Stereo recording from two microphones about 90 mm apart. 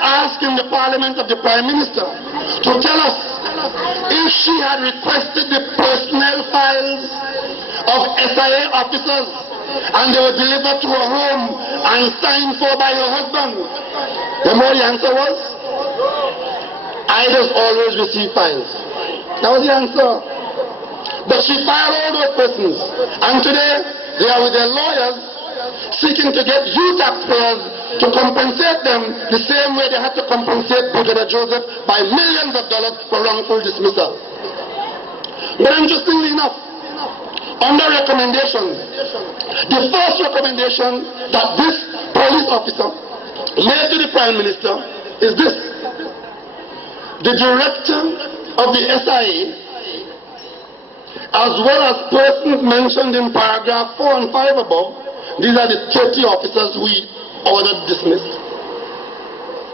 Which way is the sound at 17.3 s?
20° right (ahead or behind).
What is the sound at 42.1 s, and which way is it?
A man's voice, 20° right (ahead or behind).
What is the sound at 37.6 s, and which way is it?
Music, 25° right (ahead or behind).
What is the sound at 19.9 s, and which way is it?
Speech, 20° right (ahead or behind).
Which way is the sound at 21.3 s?
20° right (ahead or behind).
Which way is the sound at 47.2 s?
20° right (ahead or behind).